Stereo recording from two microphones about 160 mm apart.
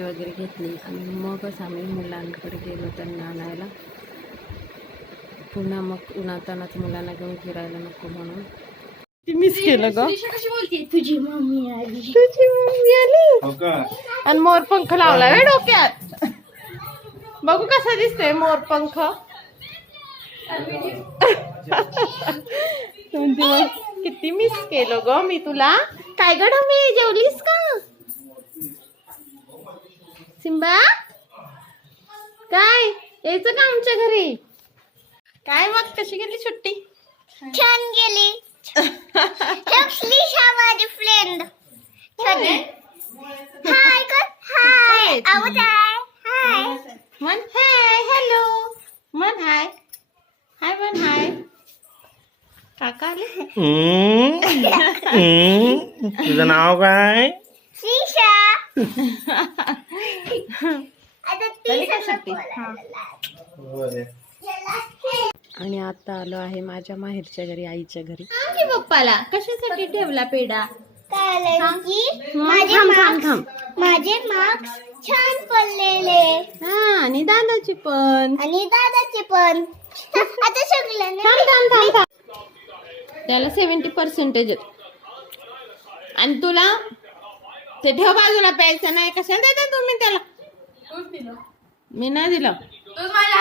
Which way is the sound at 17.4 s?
Centre (ahead or behind).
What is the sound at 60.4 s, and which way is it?
Speech, 15° left (ahead or behind).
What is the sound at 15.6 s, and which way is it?
Speech, 20° left (ahead or behind).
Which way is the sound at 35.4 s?
20° left (ahead or behind).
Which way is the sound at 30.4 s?
25° right (ahead or behind).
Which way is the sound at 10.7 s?
45° right (ahead or behind).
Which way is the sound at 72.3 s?
20° right (ahead or behind).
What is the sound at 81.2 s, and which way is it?
Child singing, 25° right (ahead or behind).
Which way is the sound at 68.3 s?
30° right (ahead or behind).